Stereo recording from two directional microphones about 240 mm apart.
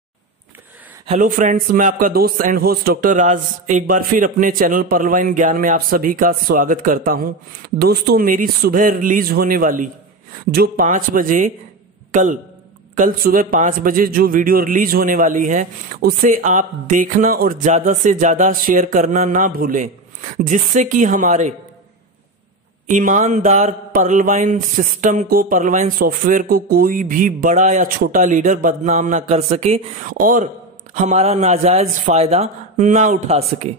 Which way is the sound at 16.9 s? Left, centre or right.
Right.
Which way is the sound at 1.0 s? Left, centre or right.
Right.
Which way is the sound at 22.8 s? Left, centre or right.
Right.